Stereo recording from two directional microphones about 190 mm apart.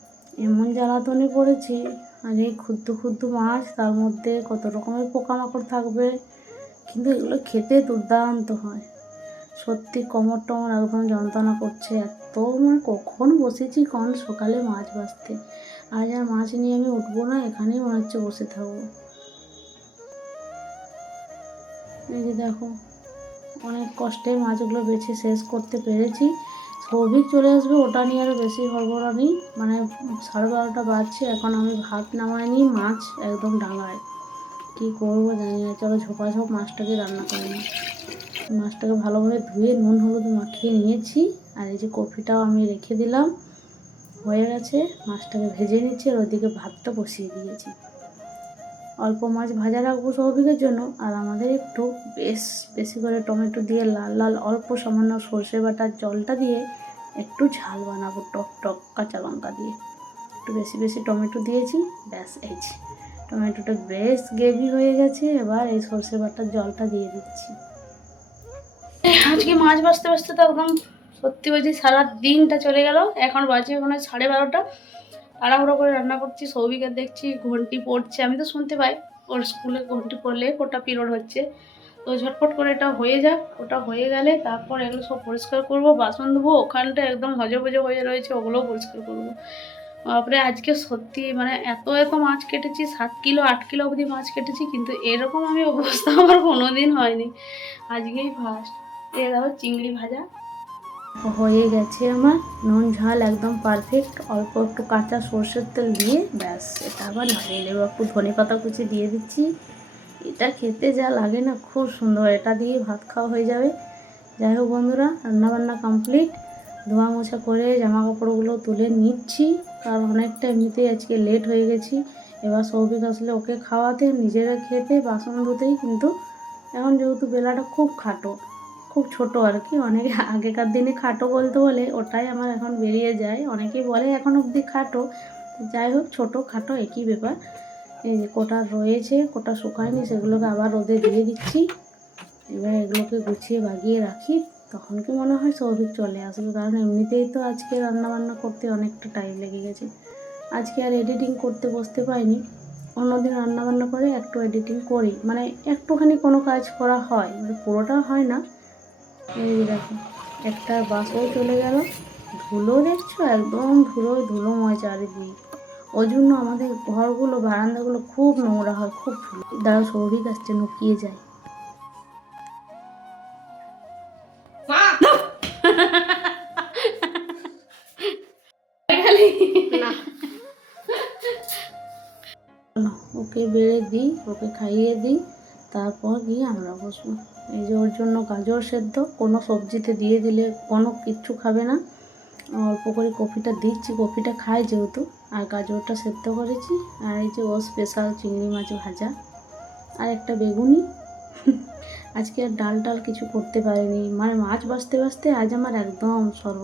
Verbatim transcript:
এমন জ্বালাতনে পড়েছি, আর এই ক্ষুদ্র ক্ষুদ্র মাছ, তার মধ্যে কত রকমের পোকামাকড় থাকবে, কিন্তু এগুলো খেতে দুর্দান্ত হয়। সত্যি কোমর টমর একদম যন্ত্রণা করছে, এত মানে কখন বসেছি, কখন সকালে মাছ ভাজতে। আজ আর মাছ নিয়ে আমি উঠবো না, এখানেই মনে হচ্ছে বসে থাকবো। এই যে দেখো, অনেক কষ্টে মাছগুলো বেছে শেষ করতে পেরেছি। সৌভিক চলে আসবে, ওটা নিয়ে আরও বেশি হড়বড়ানি। মানে সাড়ে বারোটা বাজছে, এখন আমি ভাত নামাইনি, মাছ একদম ডাঙায়। কী করবো জানি না, চলো ঝোপাঝোপ মাছটাকে রান্না করে নিই। মাছটাকে ভালোভাবে ধুয়ে নুন হলুদ মাখিয়ে নিয়েছি, আর এই যে কফিটাও আমি রেখে দিলাম, হয়ে গেছে। মাছটাকে ভেজে নিচ্ছি, আর ওদিকে ভাতটা বসিয়ে দিয়েছি। অল্প মাছ ভাজা রাখবো সৌভিকের জন্য, আর আমাদের একটু বেশ বেশি করে টমেটো দিয়ে লাল লাল অল্প সামান্য সর্ষে বাটার জলটা দিয়ে একটু ঝাল বানাবো, টক টক কাঁচা লঙ্কা দিয়ে। একটু বেশি বেশি টমেটো দিয়েছি, ব্যাস এই টমেটোটা বেশ গ্রেভি হয়ে গেছে। এবার এই সর্ষে বাটার জলটা দিয়ে দিচ্ছি। আজকে মাছ ভাজতে ভাজতে তো একদম সত্যি বলছি সারা দিনটা চলে গেল। এখন বাজে মনে হয় সাড়ে বারোটা। তাড়াহুড়ো করে রান্না করছি। সৌভিকের দেখছি ঘন্টি পড়ছে, আমি তো শুনতে পাই ওর স্কুলে ঘন্টি পড়লে ওটা পিরিয়ড হচ্ছে, তো ঝটপট করে এটা হয়ে যাক। ওটা হয়ে গেলে তারপর এগুলো সব পরিষ্কার করবো, বাসন ধোবো। ওখানটা একদম হজে ভজে হয়ে রয়েছে, ওগুলোও পরিষ্কার করবো। তারপরে আজকে সত্যি মানে এত এত মাছ কেটেছি, সাত কিলো আট কিলো অবধি মাছ কেটেছি, কিন্তু এরকম আমি অবস্থা আমার কোনো দিন হয়নি, আজকেই ফার্স্ট। এ দেখো চিংড়ি ভাজা হয়ে গেছে আমার, নুন ঝাল একদম পারফেক্ট। অল্প একটু কাঁচা সর্ষের তেল দিয়ে ব্যাস এটা আবার নামিয়ে নেবো। একটু ধনে পাতা কুচি দিয়ে দিচ্ছি। এটা খেতে যা লাগে না, খুব সুন্দর। এটা দিয়ে ভাত খাওয়া হয়ে যাবে। যাই হোক বন্ধুরা, রান্নাবান্না কমপ্লিট। ধোয়া মোছা করে জামা কাপড়গুলো তুলে নিচ্ছি, কারণ অনেকটা এমনিতেই আজকে লেট হয়ে গেছি। এবার সৌভিক আসলে ওকে খাওয়াতে, নিজেরা খেতে, বাসন ধুতেই কিন্তু এখন যেহেতু বেলাটা খুব খাটো, খুব ছোট আর কি। অনেকে আগেকার দিনে খাটো বলতে বলে, ওটাই আমার এখন বেরিয়ে যায়। অনেকেই বলে এখন অবধি খাটো, যাই হোক ছোটো খাটো একই ব্যাপার। এই যে কোটা রয়েছে, কোটা শুকায়নি, সেগুলোকে আবার রোদে দিয়ে দিচ্ছি। এবার এগুলোকে গুছিয়ে বাগিয়ে রাখি, তখন কি মনে হয় সৌভিক চলে আসবে, কারণ এমনিতেই তো আজকে রান্নাবান্না করতে অনেকটা টাইম লেগে গেছে। আজকে আর এডিটিং করতে বসতে পারিনি। অন্যদিন রান্নাবান্না করে একটু এডিটিং করি, মানে একটুখানি কোনো কাজ করা হয়, মানে পুরোটা হয় না। এই দেখো একটা বাসও চলে গেল, ধুলো দেখছো, একদম ধুলো ধুলোময় চারিদিক। ওই জন্য আমাদের ঘরগুলো বারান্দাগুলো খুব নোংরা হয়, খুব ধুলো। দাঁড়া সৌভিক আসছে, নুকিয়ে যায়। ওকে বেড়ে দিই, ওকে খাইয়ে দিই, তারপর গিয়ে আমরা বসবো। এই যে ওর জন্য গাজর সেদ্ধ, কোনো সবজিতে দিয়ে দিলে কোনো কিচ্ছু খাবে না। অল্প করে কফিটা দিচ্ছি, কফিটা খায় যেহেতু, আর গাজরটা সেদ্ধ করেছি। আর এই যে ও স্পেশাল চিংড়ি মাছ ভাজা, আর একটা বেগুনি। আজকে আর ডাল টাল কিছু করতে পারিনি, মানে মাছ ভাজতে ভাজতে আজ আমার একদম সর্ব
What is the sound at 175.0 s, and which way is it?
Hiccup, centre (ahead or behind).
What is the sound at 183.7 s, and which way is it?
Speech, 20° right (ahead or behind).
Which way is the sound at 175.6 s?
5° right (ahead or behind).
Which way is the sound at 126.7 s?
15° right (ahead or behind).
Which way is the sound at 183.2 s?
20° right (ahead or behind).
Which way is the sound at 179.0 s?
15° right (ahead or behind).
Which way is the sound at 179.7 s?
5° left (ahead or behind).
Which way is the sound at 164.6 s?
15° right (ahead or behind).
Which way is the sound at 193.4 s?
20° right (ahead or behind).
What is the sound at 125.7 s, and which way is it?
Speech, centre (ahead or behind).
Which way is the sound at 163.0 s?
15° right (ahead or behind).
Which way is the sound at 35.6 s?
20° right (ahead or behind).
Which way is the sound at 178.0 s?
5° left (ahead or behind).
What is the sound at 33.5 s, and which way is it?
Speech, 20° right (ahead or behind).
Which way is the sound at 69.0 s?
5° right (ahead or behind).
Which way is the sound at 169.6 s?
15° right (ahead or behind).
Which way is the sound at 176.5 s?
5° left (ahead or behind).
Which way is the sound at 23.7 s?
20° right (ahead or behind).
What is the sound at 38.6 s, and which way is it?
Speech, 20° right (ahead or behind).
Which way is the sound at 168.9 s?
Centre (ahead or behind).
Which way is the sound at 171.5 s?
Centre (ahead or behind).